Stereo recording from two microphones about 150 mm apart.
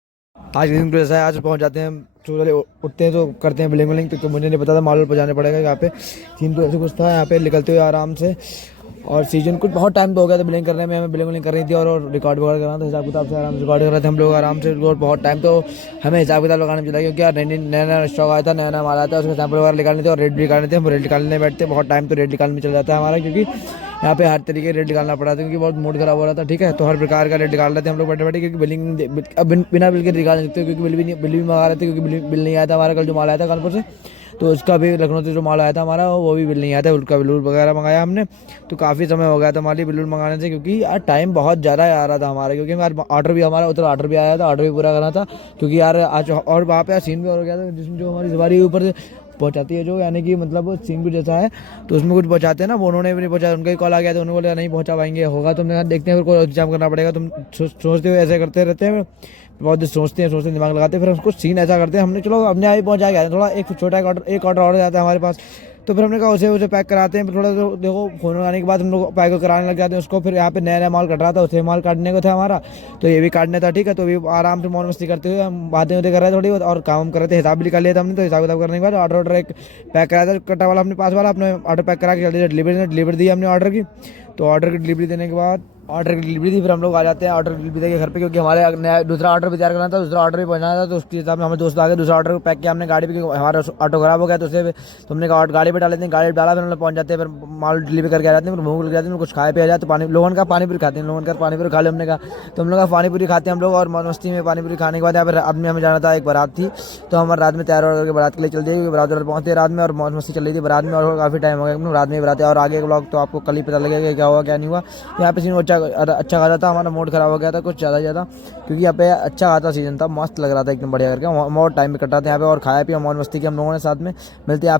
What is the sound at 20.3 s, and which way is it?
Speech, 65° left (ahead or behind).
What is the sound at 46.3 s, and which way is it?
A man's voice, 65° left (ahead or behind).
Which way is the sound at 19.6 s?
50° left (ahead or behind).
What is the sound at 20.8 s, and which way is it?
A man's voice, 70° left (ahead or behind).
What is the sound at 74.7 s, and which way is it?
A man's voice, 50° left (ahead or behind).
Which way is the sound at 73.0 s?
60° left (ahead or behind).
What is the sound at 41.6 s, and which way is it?
Speech, 55° left (ahead or behind).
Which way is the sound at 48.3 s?
60° left (ahead or behind).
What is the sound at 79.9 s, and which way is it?
A man's voice, 65° left (ahead or behind).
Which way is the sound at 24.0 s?
55° left (ahead or behind).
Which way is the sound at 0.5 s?
90° left.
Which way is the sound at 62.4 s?
45° left (ahead or behind).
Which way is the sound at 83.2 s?
60° left (ahead or behind).